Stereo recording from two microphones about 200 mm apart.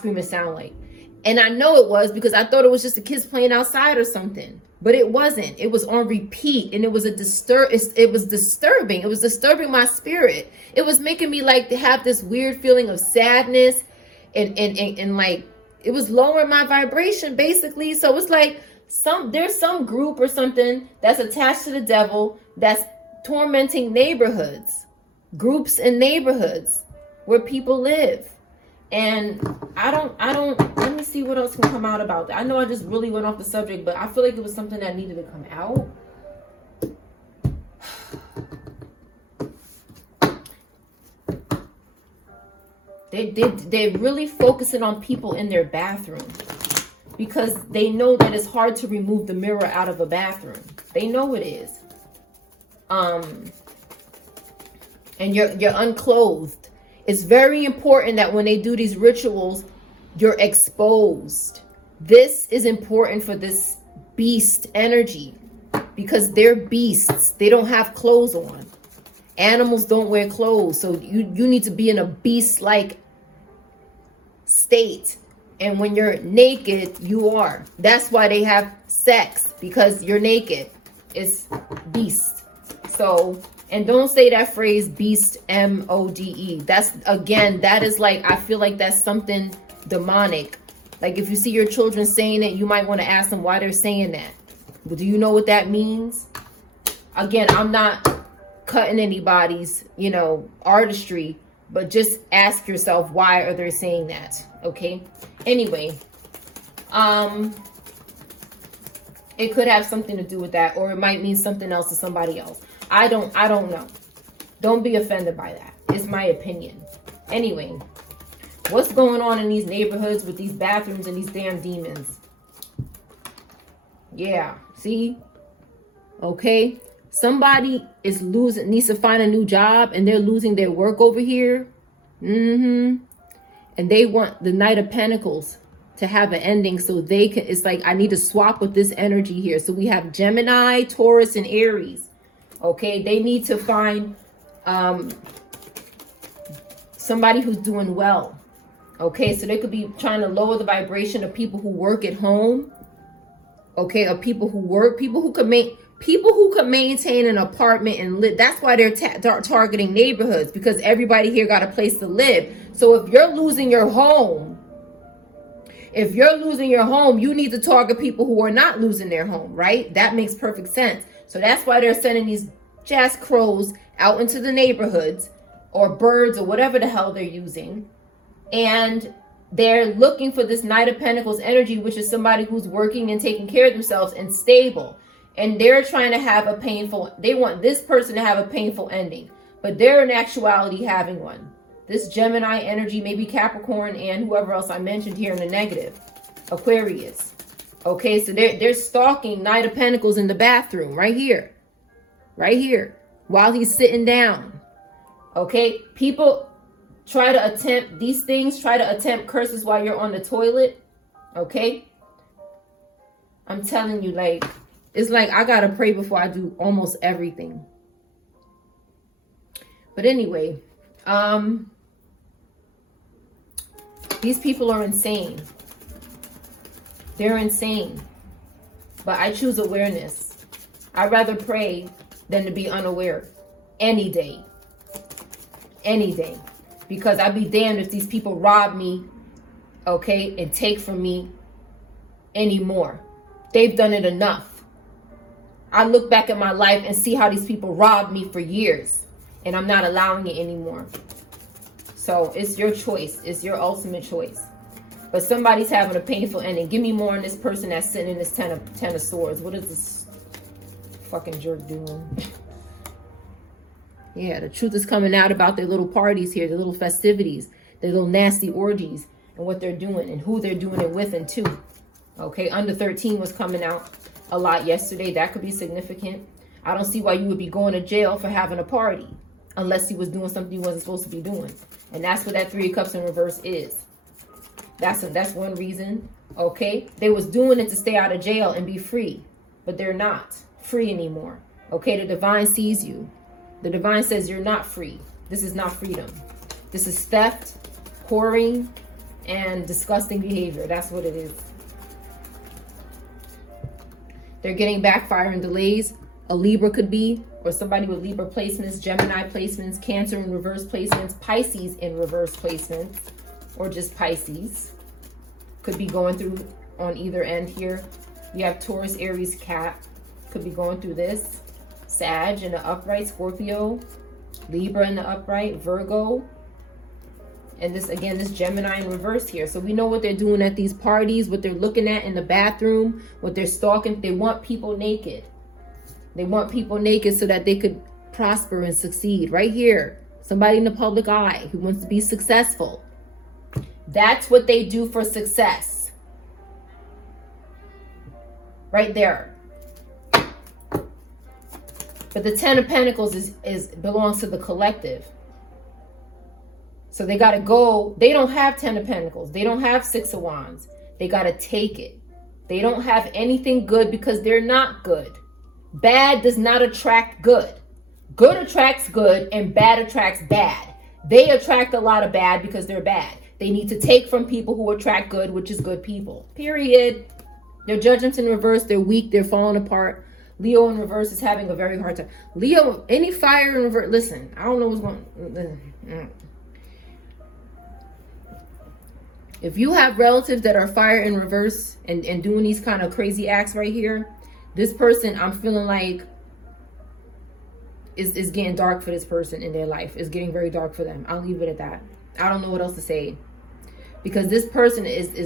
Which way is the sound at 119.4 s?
30° right (ahead or behind).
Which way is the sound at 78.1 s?
40° right (ahead or behind).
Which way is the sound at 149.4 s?
35° right (ahead or behind).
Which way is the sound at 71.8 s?
45° right (ahead or behind).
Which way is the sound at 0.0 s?
40° right (ahead or behind).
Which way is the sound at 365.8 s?
35° right (ahead or behind).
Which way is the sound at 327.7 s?
15° right (ahead or behind).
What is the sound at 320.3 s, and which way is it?
Speech, 40° right (ahead or behind).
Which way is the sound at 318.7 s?
30° right (ahead or behind).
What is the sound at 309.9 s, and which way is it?
Speech, 45° right (ahead or behind).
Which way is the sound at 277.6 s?
40° right (ahead or behind).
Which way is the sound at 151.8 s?
50° right (ahead or behind).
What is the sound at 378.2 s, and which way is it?
Speech, 45° right (ahead or behind).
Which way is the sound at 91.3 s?
35° right (ahead or behind).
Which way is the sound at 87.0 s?
40° right (ahead or behind).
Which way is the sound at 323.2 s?
35° right (ahead or behind).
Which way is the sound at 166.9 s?
45° right (ahead or behind).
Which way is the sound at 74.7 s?
40° right (ahead or behind).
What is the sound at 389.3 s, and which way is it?
Speech, 45° right (ahead or behind).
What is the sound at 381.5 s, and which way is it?
Speech, 45° right (ahead or behind).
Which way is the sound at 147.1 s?
40° right (ahead or behind).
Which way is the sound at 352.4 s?
40° right (ahead or behind).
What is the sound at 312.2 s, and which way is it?
Speech, 15° right (ahead or behind).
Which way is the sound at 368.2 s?
30° right (ahead or behind).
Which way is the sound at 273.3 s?
45° right (ahead or behind).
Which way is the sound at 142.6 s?
35° right (ahead or behind).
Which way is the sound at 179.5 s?
40° right (ahead or behind).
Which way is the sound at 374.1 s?
35° right (ahead or behind).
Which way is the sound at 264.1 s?
45° right (ahead or behind).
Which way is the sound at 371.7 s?
30° right (ahead or behind).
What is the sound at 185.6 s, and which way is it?
Speech, 45° right (ahead or behind).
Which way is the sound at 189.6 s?
45° right (ahead or behind).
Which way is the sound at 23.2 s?
40° right (ahead or behind).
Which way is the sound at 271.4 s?
45° right (ahead or behind).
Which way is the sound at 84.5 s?
50° right (ahead or behind).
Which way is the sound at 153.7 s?
45° right (ahead or behind).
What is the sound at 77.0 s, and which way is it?
A woman's voice, 15° right (ahead or behind).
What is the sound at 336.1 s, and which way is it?
A woman's voice, 40° right (ahead or behind).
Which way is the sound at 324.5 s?
40° right (ahead or behind).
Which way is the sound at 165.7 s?
50° right (ahead or behind).